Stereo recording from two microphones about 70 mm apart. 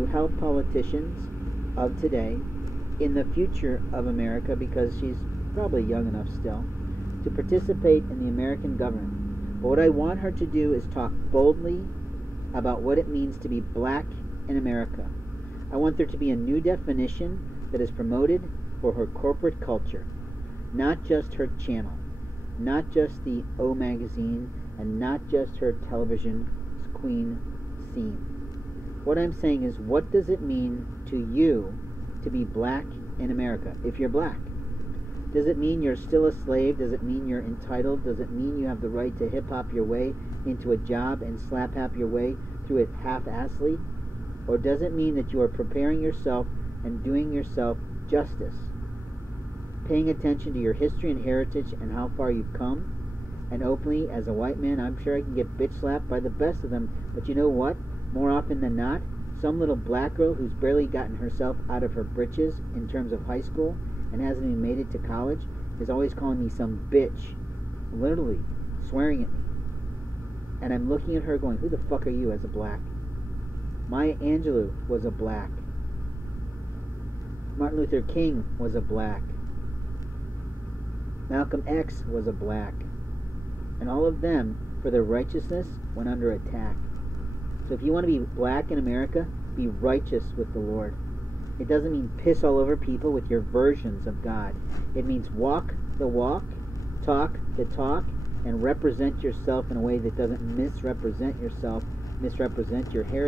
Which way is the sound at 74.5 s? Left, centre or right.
Right.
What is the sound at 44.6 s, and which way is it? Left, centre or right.
Speech, left.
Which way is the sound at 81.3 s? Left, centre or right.
Right.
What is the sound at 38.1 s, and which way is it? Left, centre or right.
Speech, left.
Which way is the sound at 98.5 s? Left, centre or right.
Left.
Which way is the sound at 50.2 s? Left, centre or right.
Left.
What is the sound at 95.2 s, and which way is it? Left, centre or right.
Speech, right.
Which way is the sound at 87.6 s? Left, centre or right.
Left.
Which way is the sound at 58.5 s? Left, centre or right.
Left.